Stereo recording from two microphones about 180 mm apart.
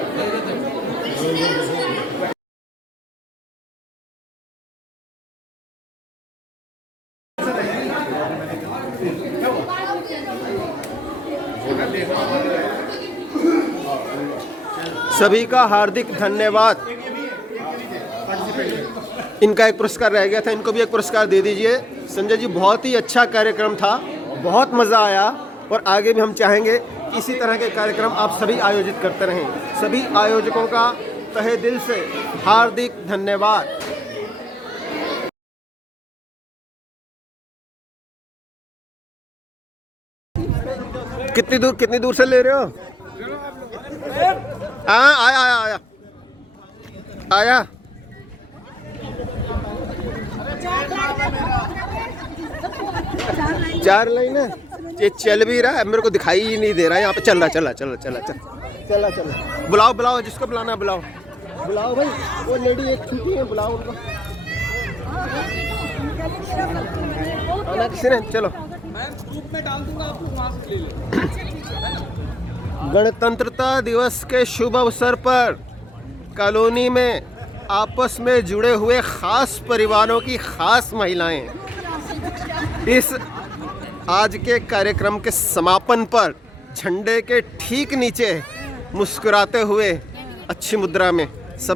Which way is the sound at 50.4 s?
25° left (ahead or behind).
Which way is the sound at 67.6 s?
5° left (ahead or behind).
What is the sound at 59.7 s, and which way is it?
Speech, centre (ahead or behind).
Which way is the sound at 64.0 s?
5° right (ahead or behind).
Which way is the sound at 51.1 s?
15° left (ahead or behind).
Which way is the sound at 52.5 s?
10° left (ahead or behind).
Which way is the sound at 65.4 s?
5° right (ahead or behind).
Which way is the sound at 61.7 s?
30° left (ahead or behind).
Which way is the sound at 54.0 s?
25° left (ahead or behind).